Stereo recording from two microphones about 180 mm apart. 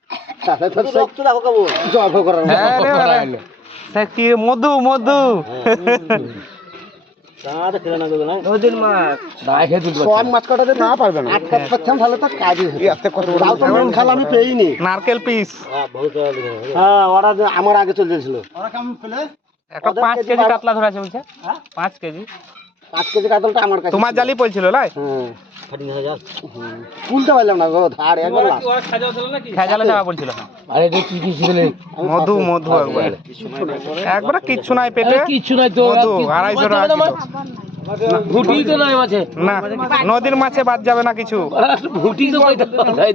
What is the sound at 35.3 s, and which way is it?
Speech, 35° right (ahead or behind).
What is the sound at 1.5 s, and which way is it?
Speech, 15° right (ahead or behind).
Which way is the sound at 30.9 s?
70° right (ahead or behind).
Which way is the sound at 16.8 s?
25° right (ahead or behind).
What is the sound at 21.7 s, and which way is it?
Speech, centre (ahead or behind).